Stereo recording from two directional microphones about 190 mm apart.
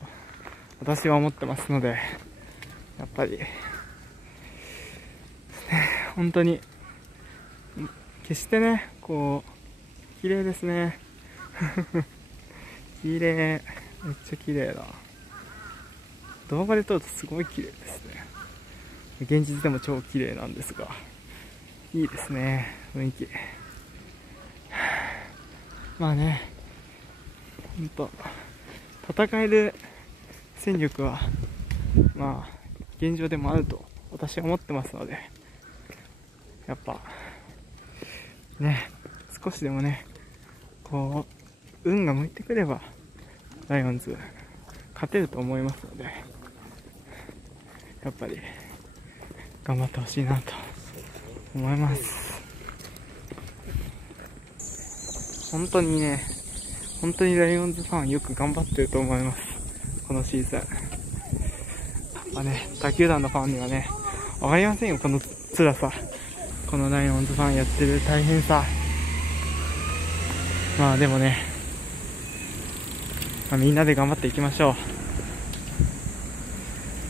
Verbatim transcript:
私は思ってますので、やっぱり、ね、本当に決してね、こう綺麗ですね。綺麗、めっちゃ綺麗だ。動画で撮るとすごい綺麗ですね。現実でも超綺麗なんですが、いいですね、雰囲気。まあね、ほんと戦える戦力はまあ現状でもあると私は思ってますので、やっぱね、少しでもね、こう運が向いてくればライオンズ勝てると思いますので、やっぱり頑張ってほしいなと思います。本当にね、本当にライオンズファンよく頑張ってると思います、このシーズン。やっぱね、他球団のファンにはね、わかりませんよ、この辛さ。このライオンズファンやってる大変さ。まあでもね、まあ、みんなで頑張っていきましょう。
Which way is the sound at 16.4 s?
5° left (ahead or behind).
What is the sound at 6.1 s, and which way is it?
Speech, centre (ahead or behind).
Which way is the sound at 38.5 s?
10° left (ahead or behind).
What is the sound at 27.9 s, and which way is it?
Speech, 5° left (ahead or behind).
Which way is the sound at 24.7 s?
5° left (ahead or behind).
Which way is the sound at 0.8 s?
10° left (ahead or behind).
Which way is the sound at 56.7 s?
5° left (ahead or behind).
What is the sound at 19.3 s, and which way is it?
Speech, 20° left (ahead or behind).